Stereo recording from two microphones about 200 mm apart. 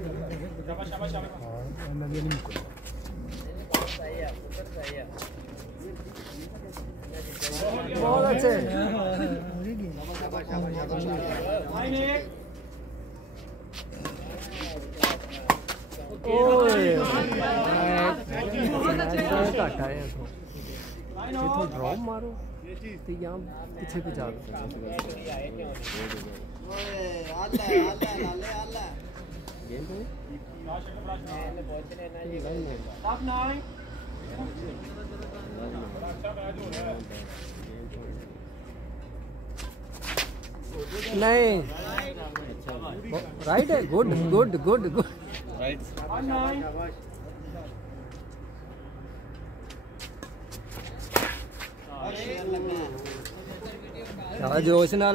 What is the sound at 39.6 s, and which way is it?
Shuffling cards, 5° right (ahead or behind).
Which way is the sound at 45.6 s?
45° right (ahead or behind).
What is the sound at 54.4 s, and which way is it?
Speech, 20° right (ahead or behind).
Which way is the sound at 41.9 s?
15° left (ahead or behind).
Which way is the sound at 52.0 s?
35° left (ahead or behind).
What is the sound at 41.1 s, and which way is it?
Speech, 20° right (ahead or behind).